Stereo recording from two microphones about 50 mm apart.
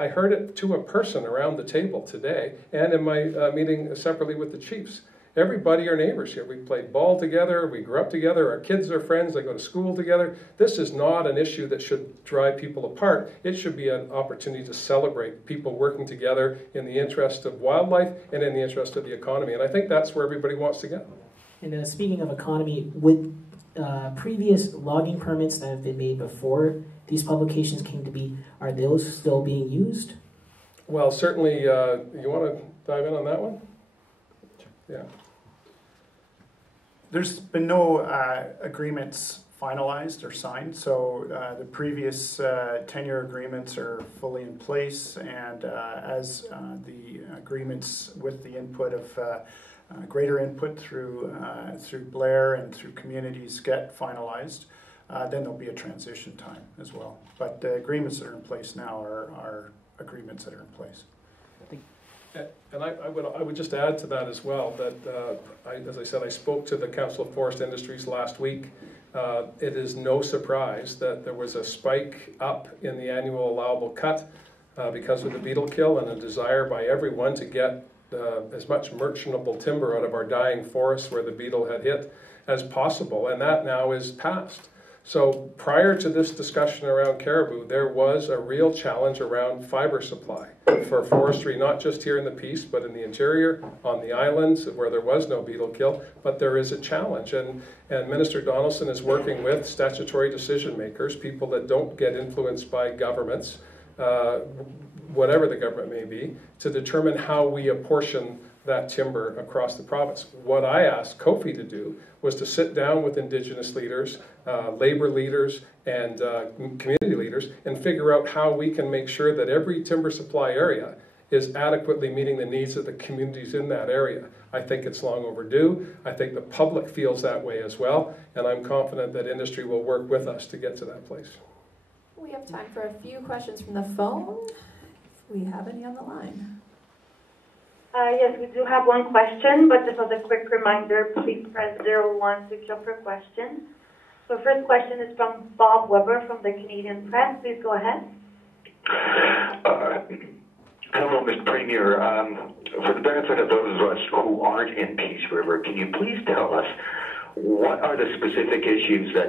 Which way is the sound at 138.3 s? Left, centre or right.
Left.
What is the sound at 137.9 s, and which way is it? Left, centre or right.
Speech, left.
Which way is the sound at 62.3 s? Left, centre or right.
Left.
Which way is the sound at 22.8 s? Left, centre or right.
Left.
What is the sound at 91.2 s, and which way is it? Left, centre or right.
Speech, left.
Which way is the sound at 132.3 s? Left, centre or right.
Left.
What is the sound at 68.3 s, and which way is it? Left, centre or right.
Speech, left.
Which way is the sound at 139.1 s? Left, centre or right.
Left.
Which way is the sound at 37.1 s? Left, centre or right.
Left.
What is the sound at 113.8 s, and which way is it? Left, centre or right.
Speech, left.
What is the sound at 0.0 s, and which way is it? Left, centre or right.
Speech, left.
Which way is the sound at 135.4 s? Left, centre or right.
Left.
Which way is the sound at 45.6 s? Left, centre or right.
Left.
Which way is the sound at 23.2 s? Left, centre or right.
Left.